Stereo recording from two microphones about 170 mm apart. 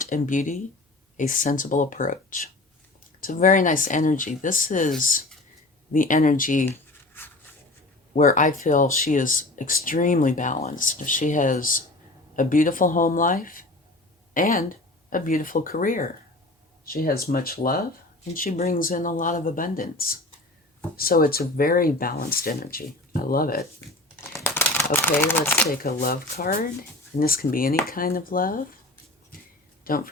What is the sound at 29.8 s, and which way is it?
Speech, 60° left (ahead or behind).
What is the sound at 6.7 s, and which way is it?
Writing, 10° left (ahead or behind).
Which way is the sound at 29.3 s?
55° left (ahead or behind).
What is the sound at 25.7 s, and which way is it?
Speech, 60° left (ahead or behind).